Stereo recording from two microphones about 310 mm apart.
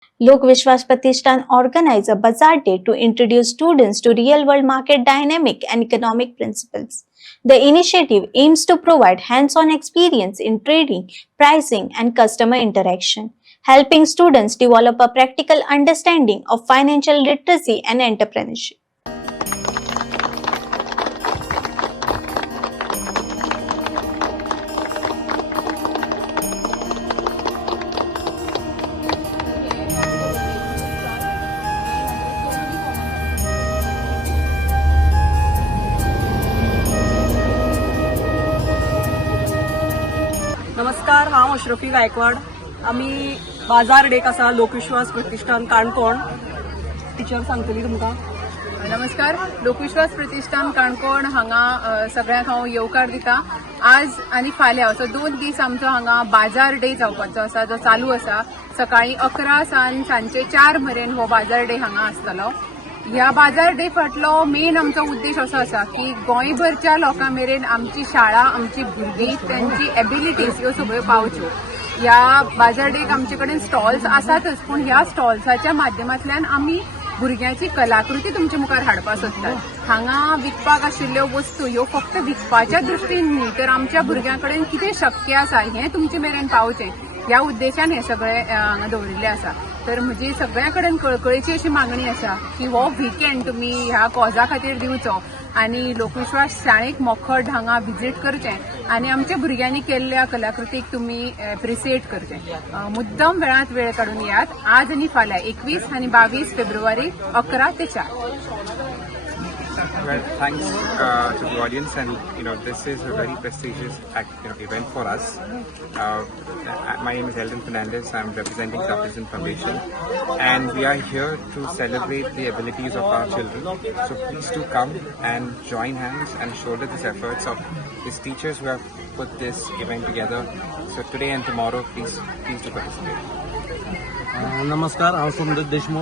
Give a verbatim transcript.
Lok Vishwas Pratishthan organized a bazaar day to introduce students to real-world market dynamic and economic principles. The initiative aims to provide hands-on experience in trading, pricing, and customer interaction, helping students develop a practical understanding of financial literacy and entrepreneurship. नमस्कार, हांव अश्रफी गायकवाड. आमी बाजार day कसा लोक विश्वास प्रतिष्ठान Canacona teacher सांगतली तुमकां. नमस्कार, लोक विश्वास प्रतिष्ठान काणकोण हांगा सगळ्यांक हांव येवकार दिता. आज आनी फाल्यां असो दोन दीस आमचो हांगा बाजार डे जावपाचो आसा, जो चालू आसा. सकाळी अकरा सावन सांजे चार मेरेन हो बाजार डे हांगा आसतलो. ह्या बाजार डे फाटलो मेन आमचो उद्देश असो आसा की गोंयभरच्या लोकां मेरेन आमची शाळा, आमची भुरगीं, त्यांची एबिलिटीज ह्यो सगळ्यो पावच्यो. ह्या बाजार डेक आमचे कडेन स्टॉल्स आसातच, पूण ह्या स्टॉल्साच्या माध्यमांतल्यान आमी भुरग्यांची कलाकृती तुमचे मुखार हाडपाक सोदतात. हांगा विकपाक आशिल्ल्यो वस्तू ह्यो फक्त विकपाच्या दृश्टीन न्ही, तर आमच्या भुरग्यां कडेन कितें शक्य आसा हें तुमचे मेरेन पावचें ह्या उद्देशान हें सगळें हांगा दवरिल्लें आसा. तर म्हजी सगळ्यां कडेन कळकळीची अशी मागणी आसा की हो विकेंड तुमी ह्या कॉजा खातीर दिवचो आनी लोकविश्वास शाळेक मोखड हांगा विजीट करचें आनी आमच्या भुरग्यांनी केल्ल्या कलाकृतीक तुमी एप्रिसिएट करचें. मुद्दम वेळांत वेळ काडून येयात. आज आनी फाल्यां एकवीस आनी बावीस फेब्रुवारी अकरा ते चार. Well, thanks uh, to the audience, and you know this is a very prestigious act, you know, event for us. Uh, my name is Eldon Fernandez. I'm representing Sufficient Foundation, and we are here to celebrate the abilities of our children. So please do come and join hands and shoulder these efforts of these teachers who have put this event together. So today and tomorrow, please, please do participate. Uh, namaskar, I'm Sundar Deshmukh.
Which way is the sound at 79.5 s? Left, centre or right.
Centre.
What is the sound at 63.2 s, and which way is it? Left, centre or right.
A woman's voice, centre.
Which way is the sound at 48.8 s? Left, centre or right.
Centre.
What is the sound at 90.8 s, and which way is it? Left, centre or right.
A woman's voice, centre.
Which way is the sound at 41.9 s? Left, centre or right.
Centre.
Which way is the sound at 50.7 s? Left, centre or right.
Centre.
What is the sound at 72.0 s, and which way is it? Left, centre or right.
A woman's voice, centre.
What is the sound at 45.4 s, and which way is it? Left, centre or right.
A woman's voice, centre.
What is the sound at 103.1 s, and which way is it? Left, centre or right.
A woman's voice, centre.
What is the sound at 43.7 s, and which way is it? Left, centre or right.
A woman's voice, centre.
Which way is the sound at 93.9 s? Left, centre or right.
Centre.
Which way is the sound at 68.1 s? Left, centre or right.
Centre.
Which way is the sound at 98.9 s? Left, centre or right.
Centre.